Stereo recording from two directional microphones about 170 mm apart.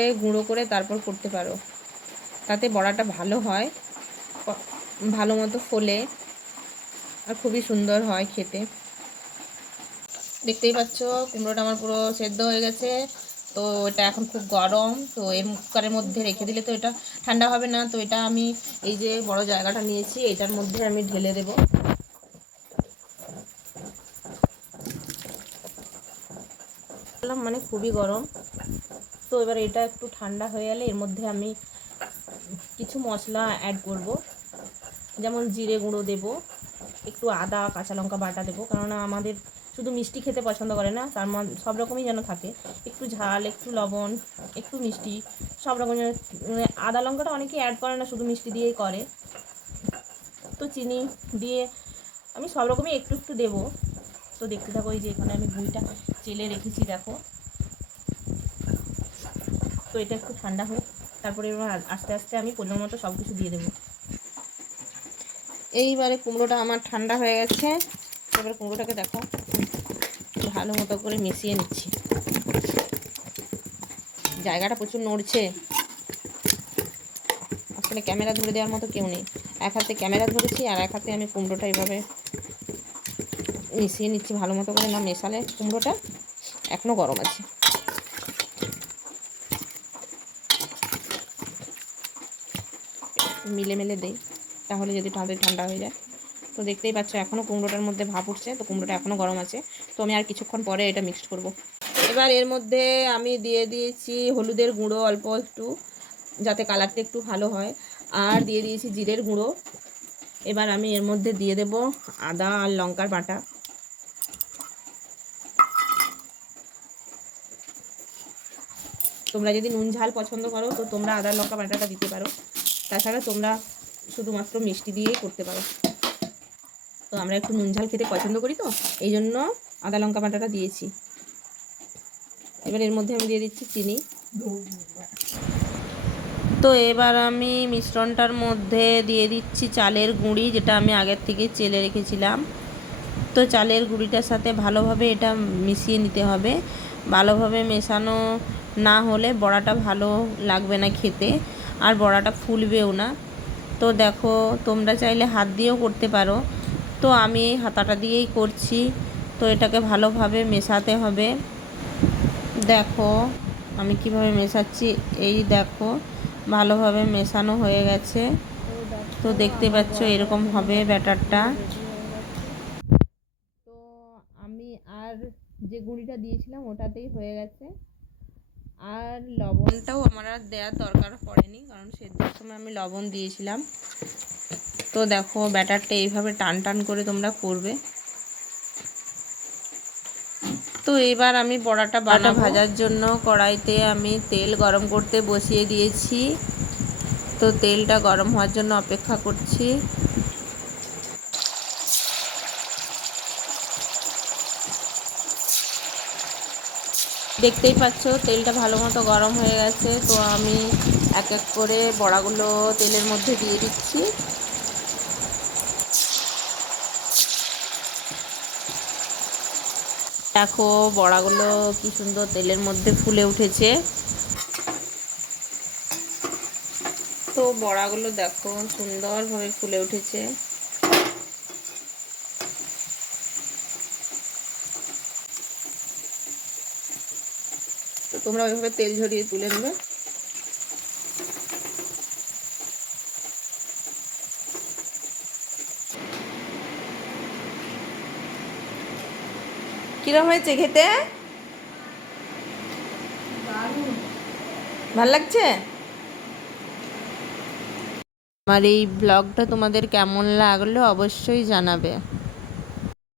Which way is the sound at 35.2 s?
30° left (ahead or behind).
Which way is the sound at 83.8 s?
Centre (ahead or behind).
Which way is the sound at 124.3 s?
20° right (ahead or behind).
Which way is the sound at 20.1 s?
25° left (ahead or behind).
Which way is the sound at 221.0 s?
55° left (ahead or behind).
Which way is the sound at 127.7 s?
10° right (ahead or behind).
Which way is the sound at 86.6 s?
Centre (ahead or behind).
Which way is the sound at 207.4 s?
35° left (ahead or behind).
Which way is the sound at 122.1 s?
45° right (ahead or behind).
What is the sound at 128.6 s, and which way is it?
Speech, 35° right (ahead or behind).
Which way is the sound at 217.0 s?
5° left (ahead or behind).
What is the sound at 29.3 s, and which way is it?
Speech, 30° left (ahead or behind).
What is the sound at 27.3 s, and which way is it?
Speech, 15° left (ahead or behind).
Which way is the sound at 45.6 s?
25° left (ahead or behind).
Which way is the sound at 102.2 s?
10° right (ahead or behind).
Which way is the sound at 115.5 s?
55° right (ahead or behind).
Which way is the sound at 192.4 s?
40° left (ahead or behind).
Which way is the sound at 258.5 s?
55° left (ahead or behind).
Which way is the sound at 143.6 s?
15° left (ahead or behind).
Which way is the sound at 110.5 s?
20° right (ahead or behind).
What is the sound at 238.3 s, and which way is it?
Speech, 5° right (ahead or behind).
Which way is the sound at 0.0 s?
10° left (ahead or behind).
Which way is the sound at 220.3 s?
65° left (ahead or behind).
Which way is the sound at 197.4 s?
35° left (ahead or behind).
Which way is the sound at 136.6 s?
20° left (ahead or behind).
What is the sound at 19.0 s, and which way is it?
Speech, 15° left (ahead or behind).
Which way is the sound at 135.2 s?
40° right (ahead or behind).